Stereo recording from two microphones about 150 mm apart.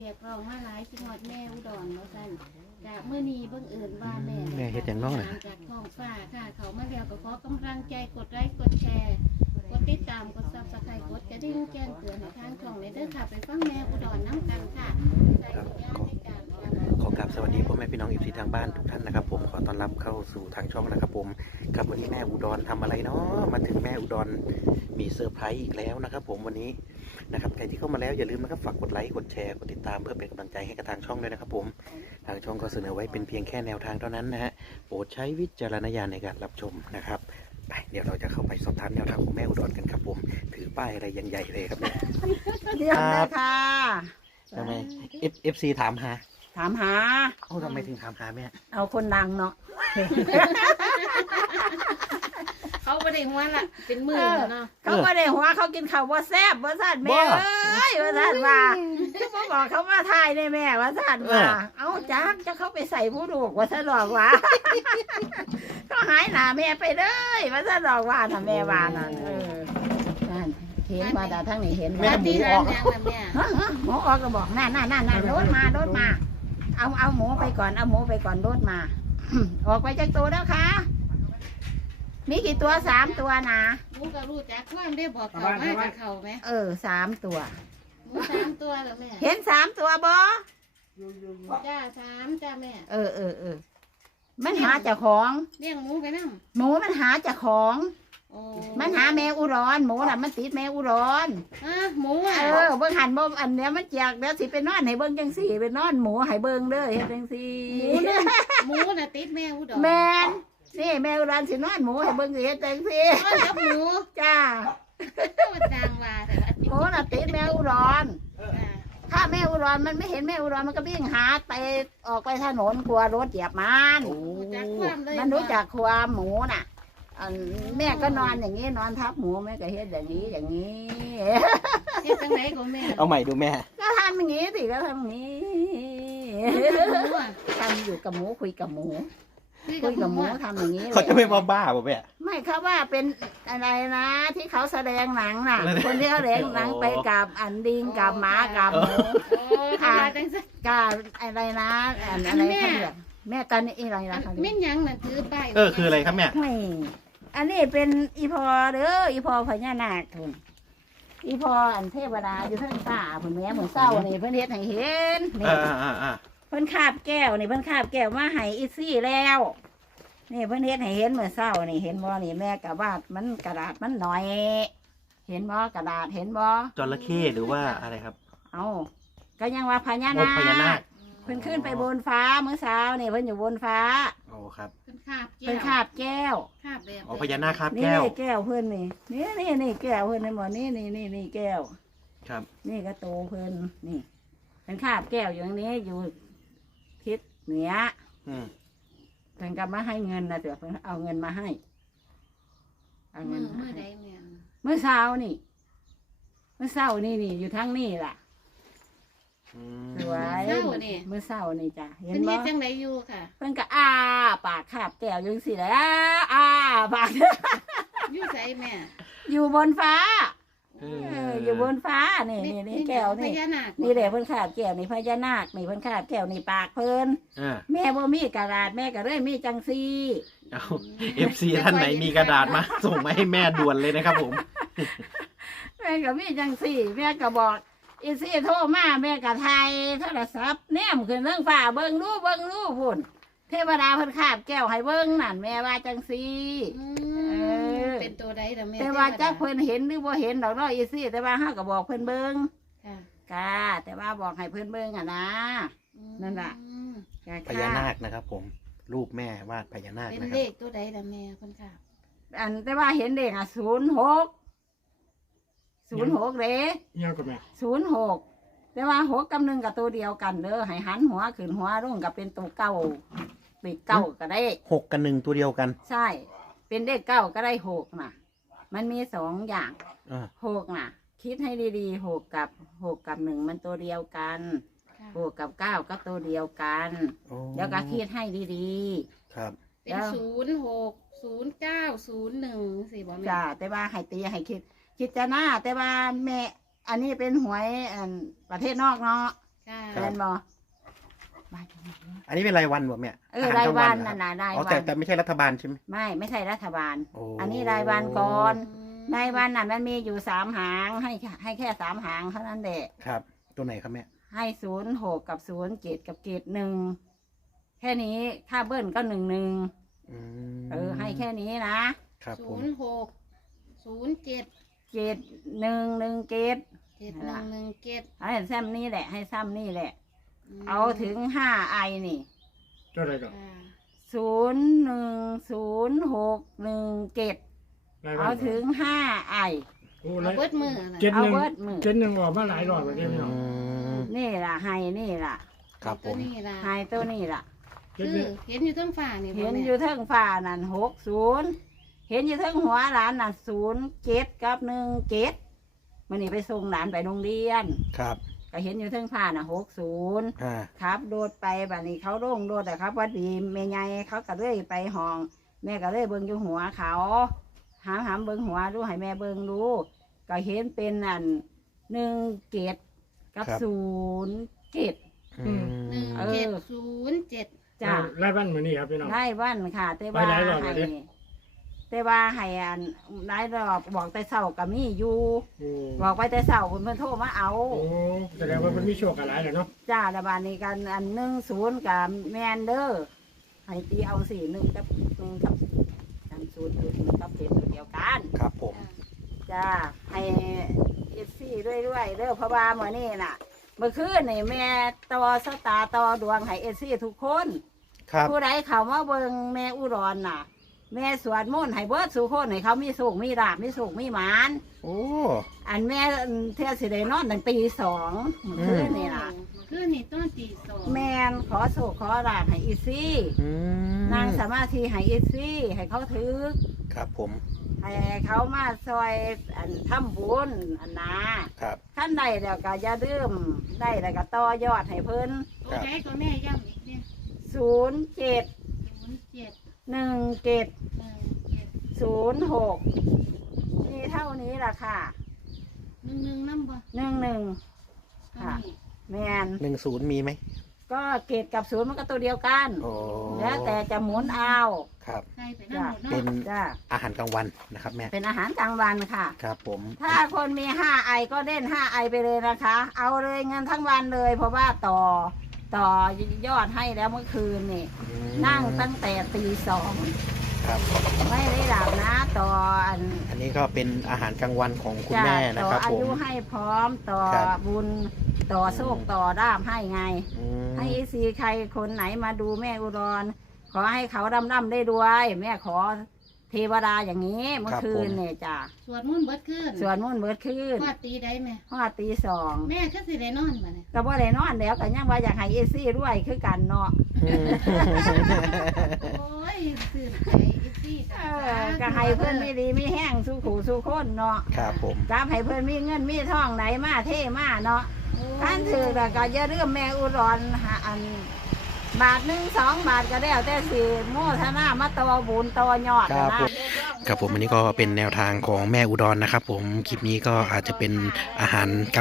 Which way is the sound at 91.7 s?
75° left (ahead or behind).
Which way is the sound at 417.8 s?
15° right (ahead or behind).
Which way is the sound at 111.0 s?
15° right (ahead or behind).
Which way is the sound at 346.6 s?
15° right (ahead or behind).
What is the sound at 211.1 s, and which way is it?
Speech, 10° right (ahead or behind).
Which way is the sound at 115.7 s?
90° left.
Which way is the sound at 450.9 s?
5° right (ahead or behind).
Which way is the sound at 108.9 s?
90° left.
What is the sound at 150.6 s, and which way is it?
A woman's voice, 10° right (ahead or behind).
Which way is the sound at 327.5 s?
90° left.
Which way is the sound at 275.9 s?
Centre (ahead or behind).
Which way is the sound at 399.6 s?
20° right (ahead or behind).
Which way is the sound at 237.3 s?
10° right (ahead or behind).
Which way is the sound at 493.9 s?
10° right (ahead or behind).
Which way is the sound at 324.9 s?
Centre (ahead or behind).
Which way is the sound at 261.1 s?
90° left.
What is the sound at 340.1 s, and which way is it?
Speech, 90° left.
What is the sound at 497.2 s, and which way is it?
Speech, 10° left (ahead or behind).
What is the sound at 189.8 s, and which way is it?
Speech, 5° right (ahead or behind).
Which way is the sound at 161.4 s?
25° left (ahead or behind).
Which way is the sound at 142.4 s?
10° right (ahead or behind).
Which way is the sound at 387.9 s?
90° left.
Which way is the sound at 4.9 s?
Centre (ahead or behind).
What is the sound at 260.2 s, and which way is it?
A woman's voice, 90° left.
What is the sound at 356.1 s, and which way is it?
Speech, 15° right (ahead or behind).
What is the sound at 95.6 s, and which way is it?
A woman's voice, 90° left.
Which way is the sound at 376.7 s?
90° left.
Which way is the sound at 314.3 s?
Centre (ahead or behind).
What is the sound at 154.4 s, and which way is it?
A woman's voice, 90° left.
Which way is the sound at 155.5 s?
5° right (ahead or behind).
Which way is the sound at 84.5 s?
90° left.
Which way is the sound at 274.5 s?
20° right (ahead or behind).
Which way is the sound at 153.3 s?
10° right (ahead or behind).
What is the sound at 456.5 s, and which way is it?
Speech, 5° right (ahead or behind).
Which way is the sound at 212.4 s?
90° left.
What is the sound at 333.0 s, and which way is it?
Speech, 75° left (ahead or behind).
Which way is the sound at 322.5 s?
90° left.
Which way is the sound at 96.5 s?
5° right (ahead or behind).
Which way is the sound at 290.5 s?
90° left.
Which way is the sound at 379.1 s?
10° right (ahead or behind).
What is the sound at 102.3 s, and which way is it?
A woman's voice, 5° right (ahead or behind).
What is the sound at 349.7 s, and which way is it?
A woman's voice, 5° right (ahead or behind).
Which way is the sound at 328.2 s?
5° right (ahead or behind).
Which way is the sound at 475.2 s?
Centre (ahead or behind).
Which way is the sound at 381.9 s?
10° right (ahead or behind).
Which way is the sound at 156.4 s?
10° left (ahead or behind).